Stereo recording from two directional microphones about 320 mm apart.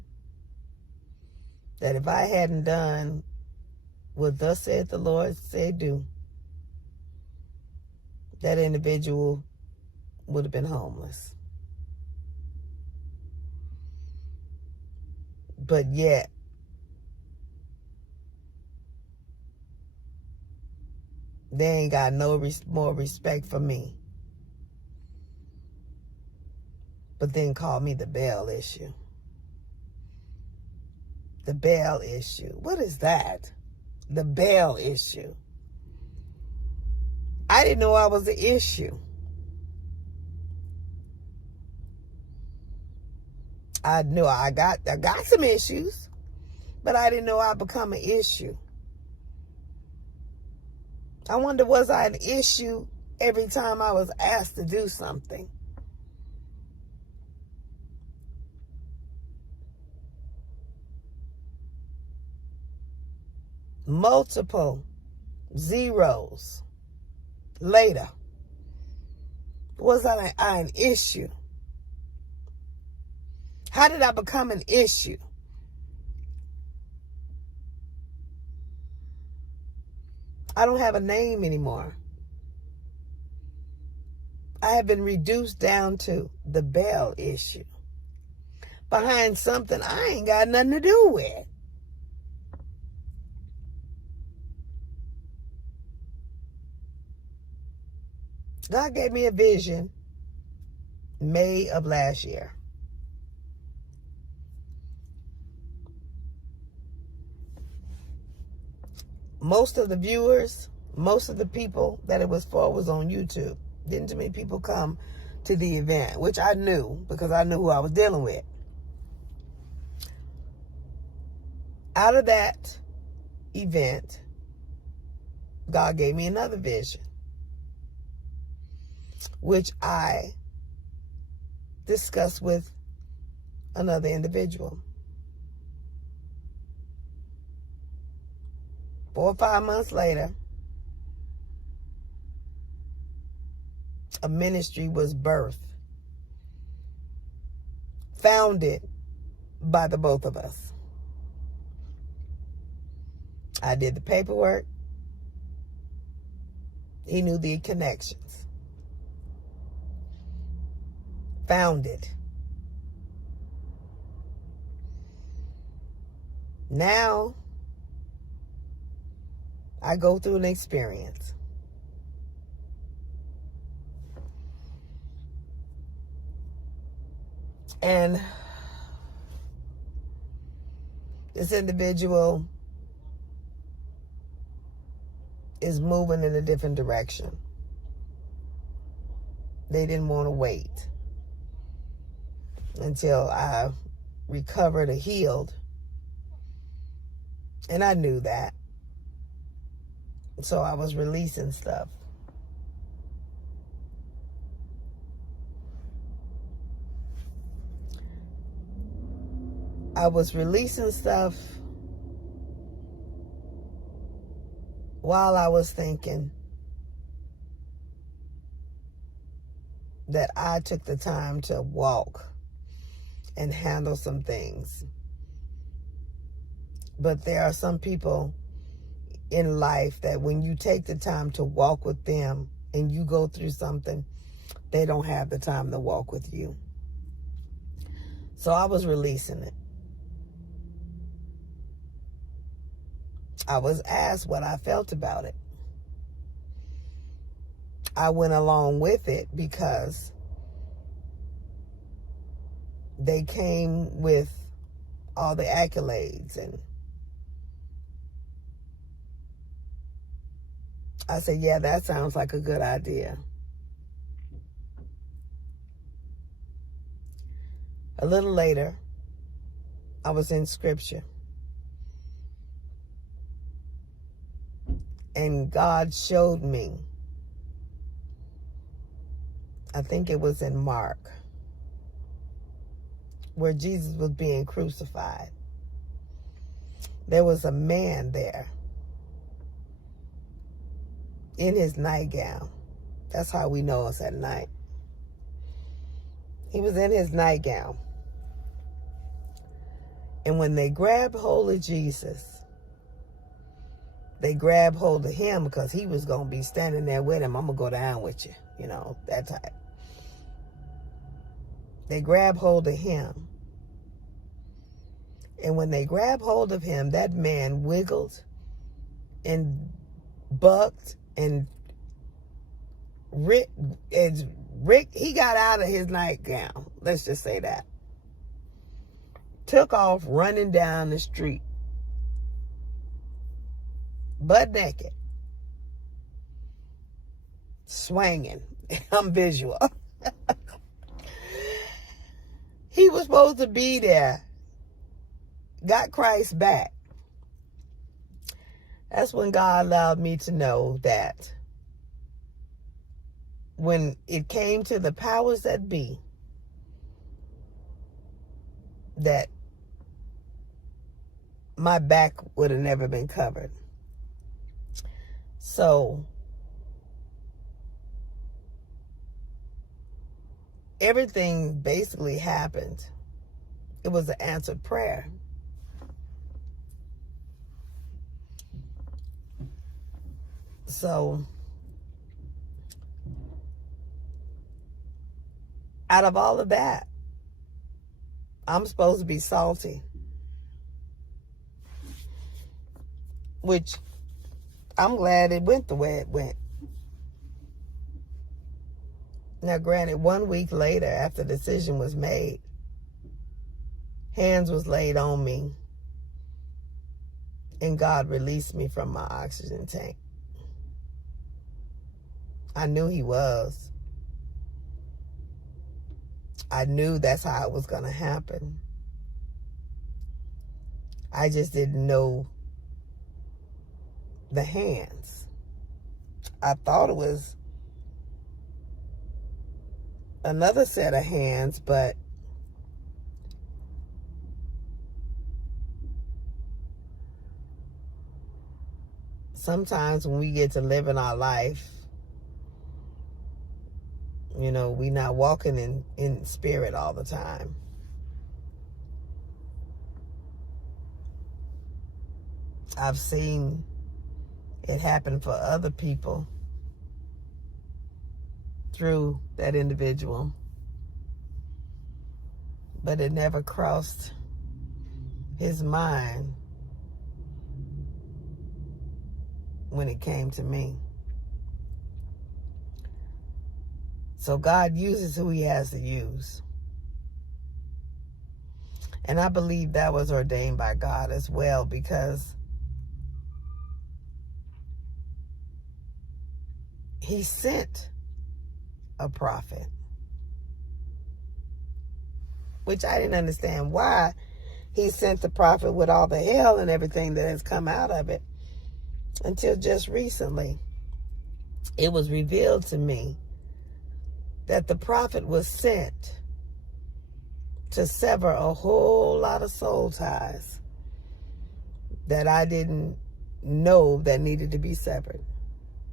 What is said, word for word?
that if I hadn't done what thus said the Lord said do, that individual would have been homeless. But yet, they ain't got no res- more respect for me. But then call me the bail issue. The bail issue. What is that? The bail issue. I didn't know I was the issue. I knew I got I got some issues, but I didn't know I'd become an issue. I wonder, was I an issue every time I was asked to do something? Multiple zeros later. Was I, I an issue? How did I become an issue? I don't have a name anymore. I have been reduced down to the bail issue. Behind something I ain't got nothing to do with. God gave me a vision May of last year. Most of the viewers, most of the people that it was for was on YouTube. Didn't too many people come to the event, which I knew because I knew who I was dealing with. Out of that event, God gave me another vision, which I discussed with another individual. Four or five months later, a ministry was birthed, founded by the both of us. I did the paperwork. He knew the connections. Founded. Now, I go through an experience. And this individual is moving in a different direction. They didn't want to wait until I recovered or healed. And I knew that. So I was releasing stuff. I was releasing stuff while I was thinking that I took the time to walk and handle some things. But there are some people in life that when you take the time to walk with them and you go through something, they don't have the time to walk with you. So I was releasing it. I was asked what I felt about it. I went along with it because they came with all the accolades and I said, yeah, that sounds like a good idea. A little later, I was in scripture. And God showed me, I think it was in Mark, where Jesus was being crucified. There was a man there in his nightgown. That's how we know it's at night. He was in his nightgown. And when they grabbed hold of Jesus, they grabbed hold of him because he was going to be standing there with him. I'm going to go down with you. You know, that type. They grabbed hold of him. And when they grabbed hold of him, that man wiggled and bucked and Rick, Rick, he got out of his nightgown. Let's just say that. Took off running down the street. Butt naked. Swinging. I'm visual. He was supposed to be there. Got Christ back. That's when God allowed me to know that when it came to the powers that be, that my back would have never been covered. So everything basically happened. It was an answered prayer. So out of all of that, I'm supposed to be salty, which I'm glad it went the way it went. Now, granted, one week later, after the decision was made, hands was laid on me, and God released me from my oxygen tank. I knew he was. I knew that's how it was going to happen. I just didn't know the hands. I thought it was another set of hands, but sometimes when we get to live in our life, you know, we not walking in, in spirit all the time. I've seen it happen for other people through that individual, but it never crossed his mind when it came to me. So God uses who he has to use. And I believe that was ordained by God as well, because he sent a prophet, which I didn't understand why he sent the prophet with all the hell and everything that has come out of it until just recently. It was revealed to me that the prophet was sent to sever a whole lot of soul ties that I didn't know that needed to be severed.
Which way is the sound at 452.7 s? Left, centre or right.
Centre.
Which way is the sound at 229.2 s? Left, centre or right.
Centre.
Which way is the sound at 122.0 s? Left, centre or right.
Centre.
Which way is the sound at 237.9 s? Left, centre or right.
Centre.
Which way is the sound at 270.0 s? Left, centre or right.
Centre.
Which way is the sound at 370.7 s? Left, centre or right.
Centre.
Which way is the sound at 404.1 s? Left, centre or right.
Centre.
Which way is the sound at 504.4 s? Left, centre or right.
Centre.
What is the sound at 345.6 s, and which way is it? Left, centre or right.
Speech, centre.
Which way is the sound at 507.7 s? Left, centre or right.
Centre.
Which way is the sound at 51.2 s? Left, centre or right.
Centre.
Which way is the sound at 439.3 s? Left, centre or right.
Centre.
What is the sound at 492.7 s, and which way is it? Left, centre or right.
Speech, centre.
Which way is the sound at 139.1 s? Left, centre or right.
Centre.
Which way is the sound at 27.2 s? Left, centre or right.
Centre.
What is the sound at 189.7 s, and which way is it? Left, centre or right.
Speech, centre.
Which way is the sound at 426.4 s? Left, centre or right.
Centre.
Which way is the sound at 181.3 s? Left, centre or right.
Centre.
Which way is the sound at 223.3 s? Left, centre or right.
Centre.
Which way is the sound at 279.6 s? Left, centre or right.
Centre.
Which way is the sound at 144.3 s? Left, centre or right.
Centre.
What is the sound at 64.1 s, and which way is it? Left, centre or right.
A woman's voice, centre.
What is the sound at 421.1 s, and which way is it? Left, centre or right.
Speech, centre.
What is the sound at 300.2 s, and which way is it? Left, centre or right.
Speech, centre.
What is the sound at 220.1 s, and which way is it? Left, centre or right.
Speech, centre.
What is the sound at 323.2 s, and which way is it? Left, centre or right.
Speech, centre.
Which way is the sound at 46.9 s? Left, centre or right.
Centre.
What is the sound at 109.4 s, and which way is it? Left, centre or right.
Speech, centre.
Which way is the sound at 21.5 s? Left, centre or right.
Centre.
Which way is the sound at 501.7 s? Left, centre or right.
Centre.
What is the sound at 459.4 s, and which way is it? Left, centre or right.
Speech, centre.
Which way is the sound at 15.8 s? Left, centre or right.
Centre.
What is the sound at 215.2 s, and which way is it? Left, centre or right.
Speech, centre.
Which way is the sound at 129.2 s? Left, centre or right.
Centre.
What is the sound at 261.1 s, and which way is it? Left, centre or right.
Speech, centre.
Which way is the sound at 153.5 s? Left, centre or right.
Centre.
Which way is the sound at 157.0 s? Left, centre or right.
Centre.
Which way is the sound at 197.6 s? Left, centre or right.
Centre.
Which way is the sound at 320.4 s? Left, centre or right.
Centre.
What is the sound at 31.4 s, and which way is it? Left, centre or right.
Speech, centre.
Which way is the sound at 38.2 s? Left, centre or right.
Centre.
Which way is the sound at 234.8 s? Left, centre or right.
Centre.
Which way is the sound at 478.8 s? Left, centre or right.
Centre.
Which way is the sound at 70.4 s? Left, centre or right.
Centre.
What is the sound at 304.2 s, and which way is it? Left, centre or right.
Speech, centre.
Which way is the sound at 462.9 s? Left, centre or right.
Centre.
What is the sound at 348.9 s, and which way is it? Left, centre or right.
Speech, centre.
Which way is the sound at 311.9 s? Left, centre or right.
Centre.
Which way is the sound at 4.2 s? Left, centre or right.
Centre.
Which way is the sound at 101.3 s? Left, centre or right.
Centre.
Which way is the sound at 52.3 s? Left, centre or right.
Centre.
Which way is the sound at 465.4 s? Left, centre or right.
Centre.